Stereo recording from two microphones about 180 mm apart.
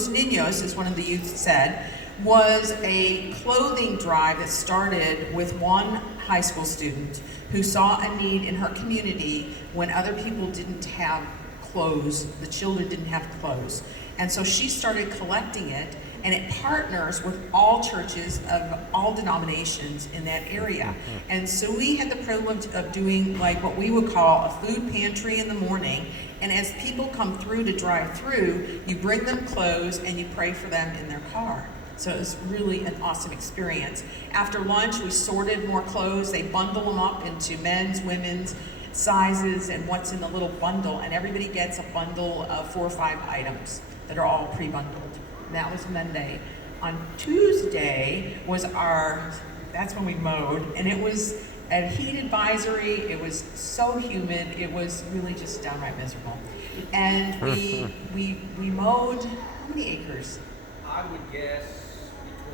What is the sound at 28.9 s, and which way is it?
A man's voice, 20° right (ahead or behind).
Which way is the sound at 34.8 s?
20° right (ahead or behind).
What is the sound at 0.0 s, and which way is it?
A man's voice, 20° right (ahead or behind).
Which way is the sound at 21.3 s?
20° right (ahead or behind).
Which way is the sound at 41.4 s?
20° right (ahead or behind).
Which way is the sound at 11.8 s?
20° right (ahead or behind).